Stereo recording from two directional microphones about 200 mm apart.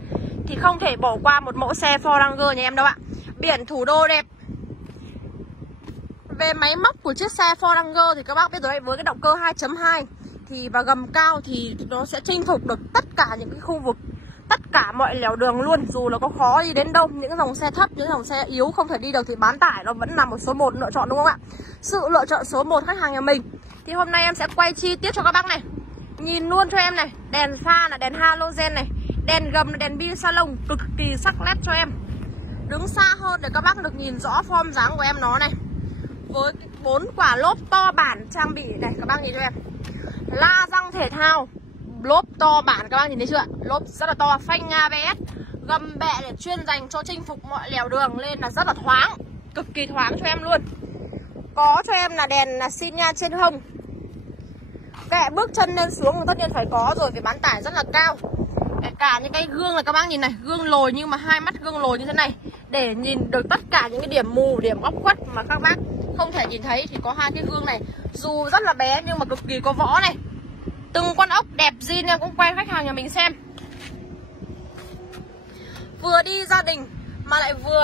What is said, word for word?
thì không thể bỏ qua một mẫu xe Ford Ranger nhà em đâu ạ. Biển thủ đô đẹp. Về máy móc của chiếc xe Ford Ranger thì các bác biết rồi đấy, với cái động cơ hai chấm hai thì và gầm cao thì nó sẽ chinh phục được tất cả những cái khu vực, tất cả mọi nẻo đường luôn. Dù là có khó đi đến đâu, những dòng xe thấp, những dòng xe yếu không thể đi được thì bán tải nó vẫn là một số một lựa chọn, đúng không ạ? Sự lựa chọn số một khách hàng nhà mình. Thì hôm nay em sẽ quay chi tiết cho các bác này. Nhìn luôn cho em này, đèn pha là đèn halogen này, đèn gầm là đèn bi salon cực kỳ sắc nét cho em. Đứng xa hơn để các bác được nhìn rõ form dáng của em nó này. Với bốn quả lốp to bản trang bị này, các bác nhìn cho em. La răng thể thao, lốp to bản các bác nhìn thấy chưa? Lốp rất là to, phanh a bê ét, gầm bẹ để chuyên dành cho chinh phục mọi lèo đường lên là rất là thoáng, cực kỳ thoáng cho em luôn. Có cho em là đèn là xi nhan trên hông. Kệ bước chân lên xuống tất nhiên phải có rồi, vì bán tải rất là cao. Cả những cái gương là các bác nhìn này, gương lồi nhưng mà hai mắt gương lồi như thế này để nhìn được tất cả những cái điểm mù, điểm góc khuất mà các bác không thể nhìn thấy. Thì có hai cái gương này, dù rất là bé nhưng mà cực kỳ có võ này. Từng con ốc đẹp zin em cũng quay khách hàng nhà mình xem. Vừa đi gia đình mà lại vừa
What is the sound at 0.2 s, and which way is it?
Speech, 5° left (ahead or behind).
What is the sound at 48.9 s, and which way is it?
Speech, centre (ahead or behind).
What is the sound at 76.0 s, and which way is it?
A man's voice, 20° left (ahead or behind).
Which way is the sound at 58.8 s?
Centre (ahead or behind).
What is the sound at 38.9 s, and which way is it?
Speech, 15° left (ahead or behind).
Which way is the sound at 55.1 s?
15° left (ahead or behind).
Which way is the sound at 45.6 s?
Centre (ahead or behind).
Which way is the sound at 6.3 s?
15° left (ahead or behind).